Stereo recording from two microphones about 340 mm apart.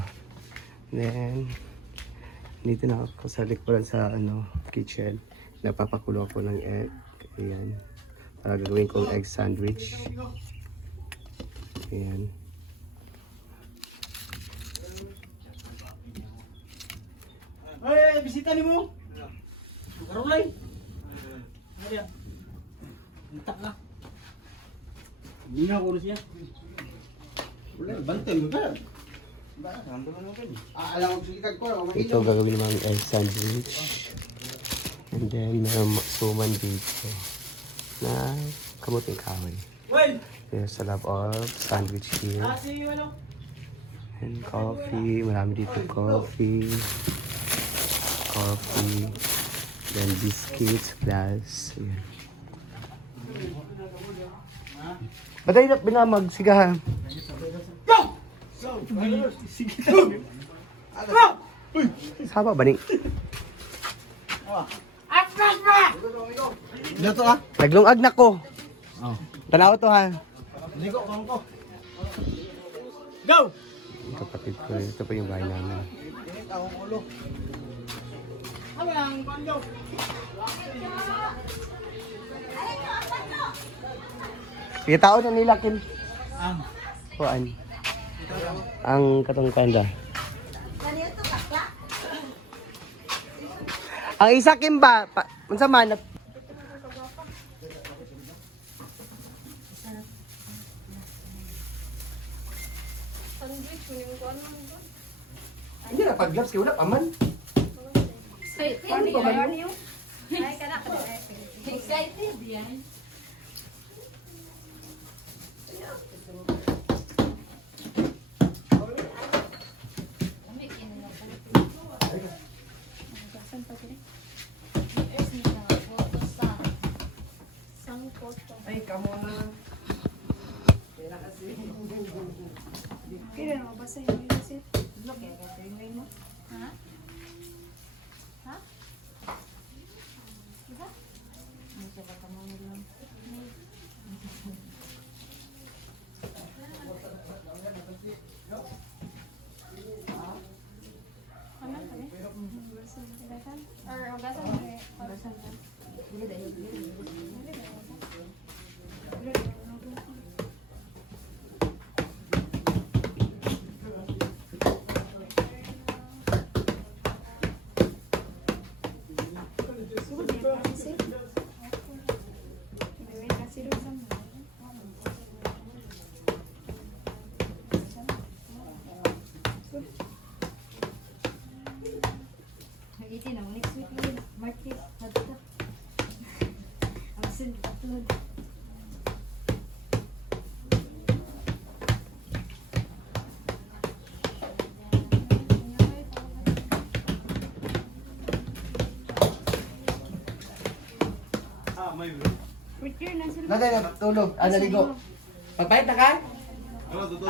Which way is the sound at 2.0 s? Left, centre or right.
Centre.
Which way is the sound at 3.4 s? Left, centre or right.
Centre.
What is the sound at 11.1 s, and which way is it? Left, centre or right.
Vehicle, centre.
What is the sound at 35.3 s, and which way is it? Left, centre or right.
Speech, centre.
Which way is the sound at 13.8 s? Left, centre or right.
Centre.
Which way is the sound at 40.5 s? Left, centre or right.
Centre.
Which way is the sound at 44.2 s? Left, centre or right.
Centre.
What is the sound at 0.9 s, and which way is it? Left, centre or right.
Speech, centre.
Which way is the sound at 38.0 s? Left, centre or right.
Centre.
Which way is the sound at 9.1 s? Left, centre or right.
Centre.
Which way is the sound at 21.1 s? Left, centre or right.
Centre.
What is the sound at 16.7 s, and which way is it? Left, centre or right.
Vehicle, centre.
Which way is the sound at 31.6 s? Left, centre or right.
Centre.